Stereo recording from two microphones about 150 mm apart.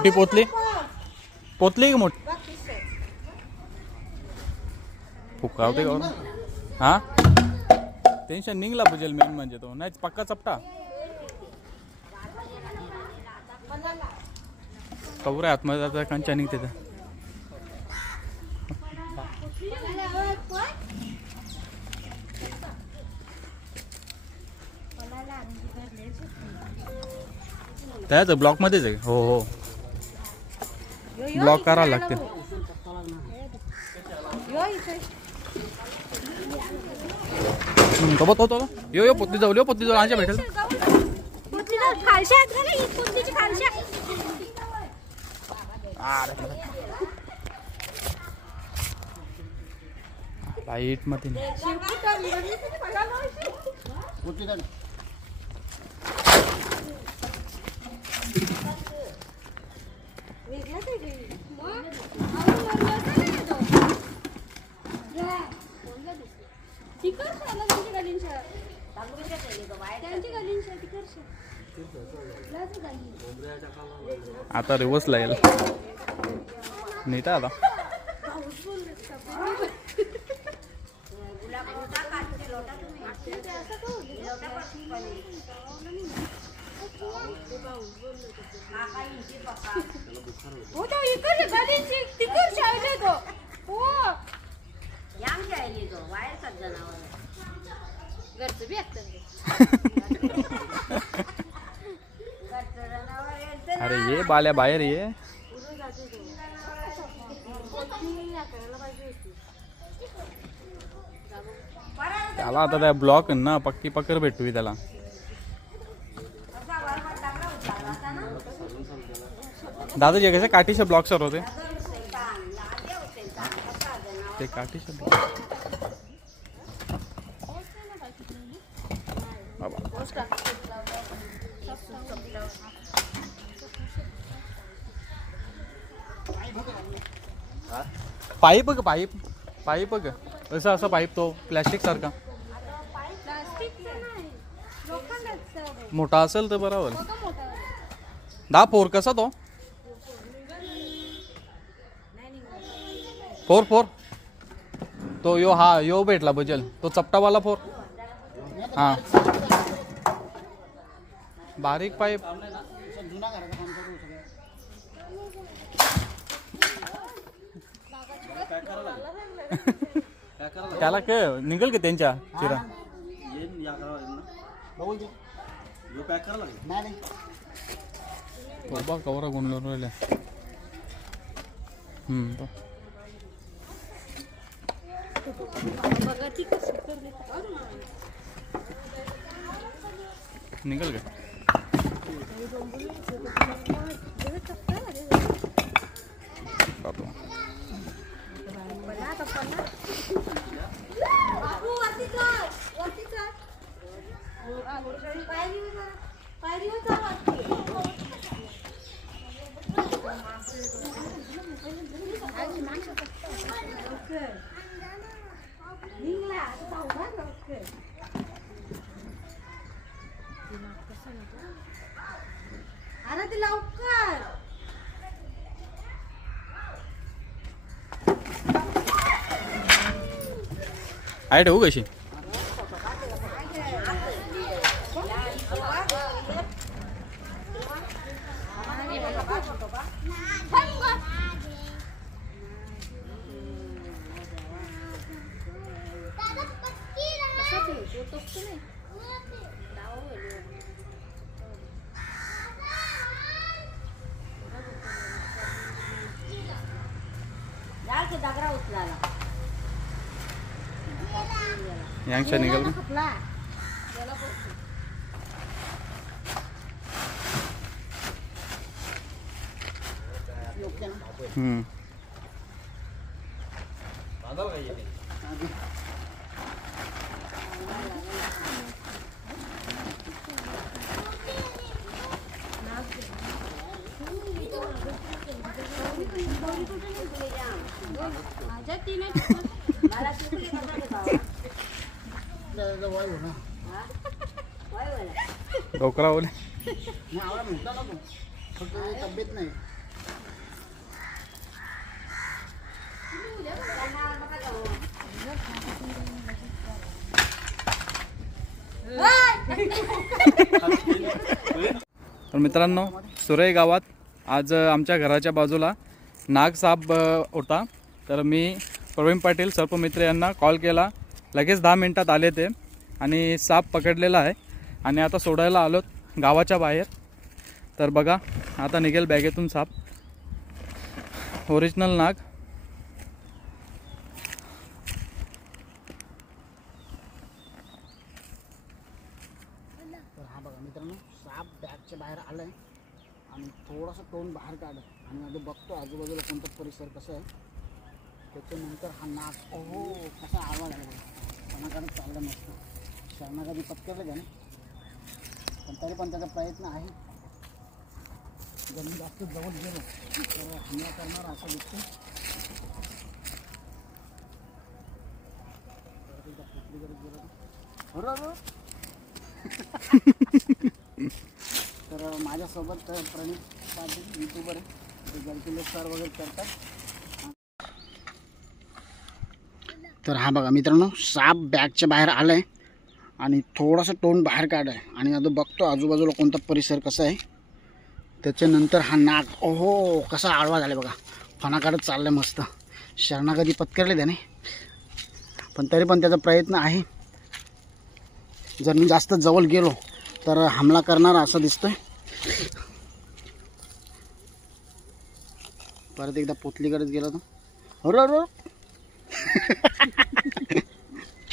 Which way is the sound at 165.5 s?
60° right (ahead or behind).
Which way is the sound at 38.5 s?
10° left (ahead or behind).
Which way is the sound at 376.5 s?
15° right (ahead or behind).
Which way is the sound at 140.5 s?
10° left (ahead or behind).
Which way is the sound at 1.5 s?
15° left (ahead or behind).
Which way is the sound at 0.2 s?
40° left (ahead or behind).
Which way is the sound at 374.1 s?
80° right.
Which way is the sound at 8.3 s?
15° left (ahead or behind).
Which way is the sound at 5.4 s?
15° left (ahead or behind).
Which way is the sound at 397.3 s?
Centre (ahead or behind).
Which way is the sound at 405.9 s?
5° left (ahead or behind).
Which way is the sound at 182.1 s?
30° left (ahead or behind).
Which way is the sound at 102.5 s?
15° right (ahead or behind).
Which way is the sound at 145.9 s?
5° left (ahead or behind).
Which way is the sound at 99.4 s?
10° left (ahead or behind).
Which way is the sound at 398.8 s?
20° left (ahead or behind).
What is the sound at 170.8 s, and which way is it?
A man's voice, 10° left (ahead or behind).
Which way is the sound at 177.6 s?
75° right (ahead or behind).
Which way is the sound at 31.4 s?
20° left (ahead or behind).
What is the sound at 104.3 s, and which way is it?
A man's voice, 10° left (ahead or behind).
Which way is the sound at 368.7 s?
70° right (ahead or behind).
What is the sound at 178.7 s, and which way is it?
Speech, 30° left (ahead or behind).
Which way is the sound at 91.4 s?
15° left (ahead or behind).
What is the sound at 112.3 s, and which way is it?
A man's voice, 15° left (ahead or behind).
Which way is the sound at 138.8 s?
30° left (ahead or behind).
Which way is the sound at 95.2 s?
5° right (ahead or behind).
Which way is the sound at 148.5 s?
Centre (ahead or behind).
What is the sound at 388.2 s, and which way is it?
A man's voice, 10° left (ahead or behind).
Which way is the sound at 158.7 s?
Centre (ahead or behind).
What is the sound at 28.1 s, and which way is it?
Speech, 25° left (ahead or behind).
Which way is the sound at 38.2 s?
30° left (ahead or behind).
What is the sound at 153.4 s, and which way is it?
Speech, 5° left (ahead or behind).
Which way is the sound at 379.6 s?
5° left (ahead or behind).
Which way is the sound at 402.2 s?
10° left (ahead or behind).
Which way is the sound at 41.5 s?
15° left (ahead or behind).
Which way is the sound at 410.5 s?
Centre (ahead or behind).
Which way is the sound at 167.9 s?
35° right (ahead or behind).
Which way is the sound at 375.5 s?
5° right (ahead or behind).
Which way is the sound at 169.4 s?
10° left (ahead or behind).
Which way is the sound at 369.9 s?
15° left (ahead or behind).